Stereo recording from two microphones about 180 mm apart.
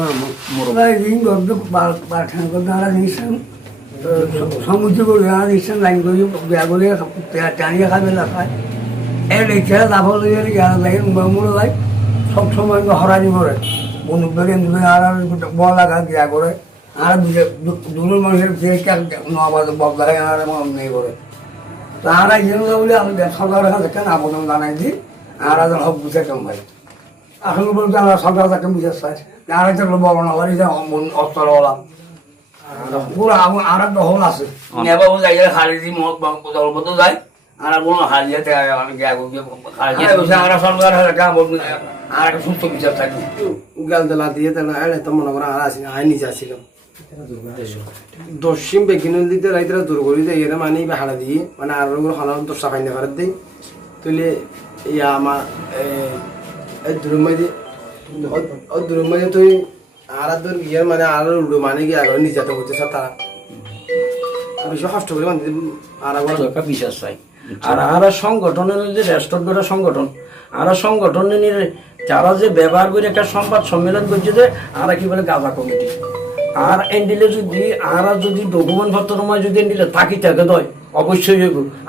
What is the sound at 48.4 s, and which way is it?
A man's voice, centre (ahead or behind).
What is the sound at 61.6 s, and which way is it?
Speech, 10° left (ahead or behind).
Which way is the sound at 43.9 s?
10° left (ahead or behind).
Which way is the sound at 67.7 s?
5° left (ahead or behind).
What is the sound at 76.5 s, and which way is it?
A man's voice, 10° right (ahead or behind).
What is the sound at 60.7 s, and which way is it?
Speech, centre (ahead or behind).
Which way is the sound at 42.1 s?
20° left (ahead or behind).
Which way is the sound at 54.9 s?
5° left (ahead or behind).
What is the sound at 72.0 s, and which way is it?
Speech, 5° left (ahead or behind).